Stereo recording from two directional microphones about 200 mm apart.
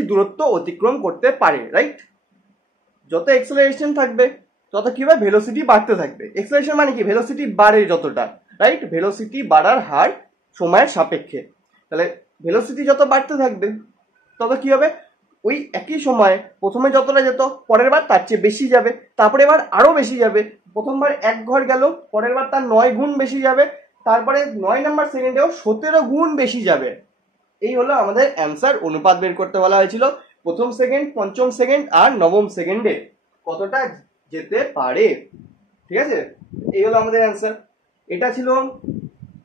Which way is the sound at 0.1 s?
5° right (ahead or behind).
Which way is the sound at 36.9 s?
35° left (ahead or behind).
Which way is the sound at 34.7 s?
30° left (ahead or behind).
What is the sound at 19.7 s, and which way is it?
Speech, 15° right (ahead or behind).